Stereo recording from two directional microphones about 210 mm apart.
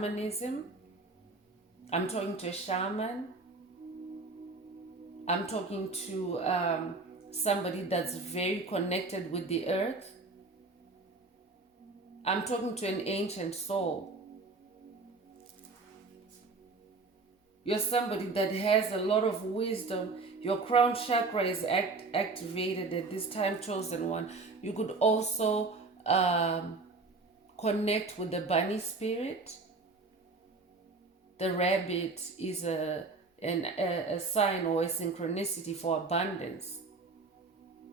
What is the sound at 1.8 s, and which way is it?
Speech, 30° left (ahead or behind).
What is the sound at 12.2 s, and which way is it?
A woman's voice, 30° left (ahead or behind).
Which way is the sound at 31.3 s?
30° left (ahead or behind).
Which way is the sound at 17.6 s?
25° left (ahead or behind).